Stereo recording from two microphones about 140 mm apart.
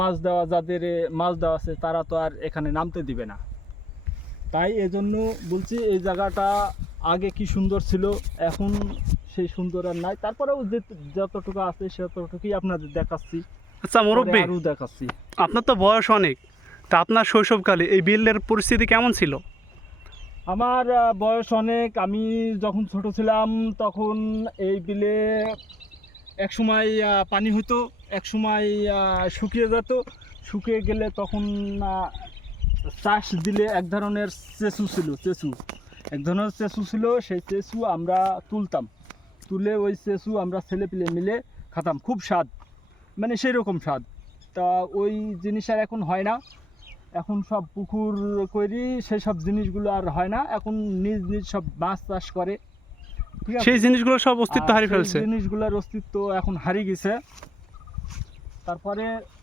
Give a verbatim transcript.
মাছ দেওয়া যাদের মাছ দেওয়া আছে তারা তো আর এখানে নামতে দিবে না, তাই এজন্য বলছি এই জায়গাটা আগে কি সুন্দর ছিল, এখন সেই সুন্দর আর নাই। তারপরেও যে যতটুকু আছে সেতটুকুই আপনাদের দেখাচ্ছি। আচ্ছা মুরব্বী, আরও দেখাচ্ছি। আপনার তো বয়স অনেক, তা আপনার শৈশবকালে এই বিলের পরিস্থিতি কেমন ছিল? আমার বয়স অনেক, আমি যখন ছোট ছিলাম তখন এই বিলে এক সময় পানি হতো, এক সময় শুকিয়ে যেত। শুকিয়ে গেলে তখন চাষ দিলে এক ধরনের চেঁচু ছিল, চেঁচু এক ধরনের চেঁচু ছিল, সেই চেঁচু আমরা তুলতাম, তুলে ওই চেঁচু আমরা ছেলেপিলে মিলে খাতাম, খুব স্বাদ, মানে সেই রকম স্বাদ। তা ওই জিনিস আর এখন হয় না, এখন সব পুকুর করি, সেই সব জিনিসগুলো আর হয় না, এখন নিজ নিজ সব মাছ চাষ করে, ঠিক আছে? সেই জিনিসগুলো সব অস্তিত্ব হারিয়ে ফেলছে, জিনিসগুলোর অস্তিত্ব এখন হারিয়ে গেছে। তারপরে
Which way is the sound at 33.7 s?
5° right (ahead or behind).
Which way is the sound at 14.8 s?
30° left (ahead or behind).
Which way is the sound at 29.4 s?
55° left (ahead or behind).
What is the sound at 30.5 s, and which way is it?
Speech, 10° left (ahead or behind).